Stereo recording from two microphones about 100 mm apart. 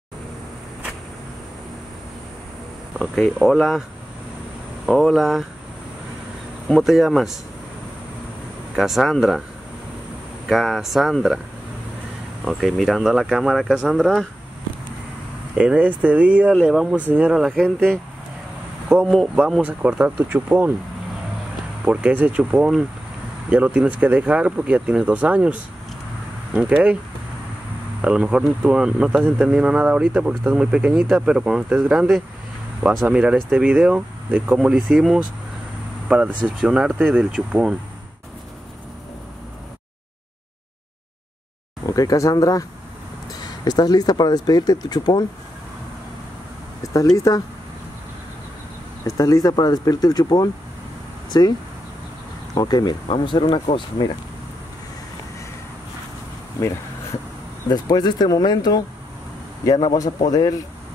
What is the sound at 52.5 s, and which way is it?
Speech, 45° left (ahead or behind).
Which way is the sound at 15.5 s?
15° right (ahead or behind).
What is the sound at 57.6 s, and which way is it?
Speech, 40° left (ahead or behind).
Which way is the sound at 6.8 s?
Centre (ahead or behind).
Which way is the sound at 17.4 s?
5° left (ahead or behind).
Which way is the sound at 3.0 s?
5° left (ahead or behind).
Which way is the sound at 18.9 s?
10° right (ahead or behind).